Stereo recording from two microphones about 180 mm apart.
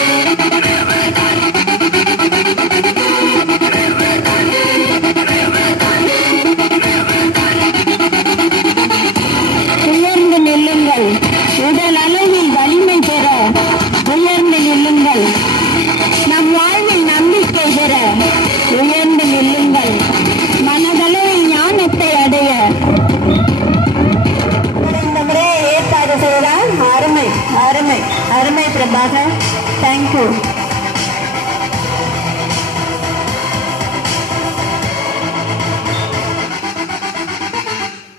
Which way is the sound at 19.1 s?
25° left (ahead or behind).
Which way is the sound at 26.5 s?
35° right (ahead or behind).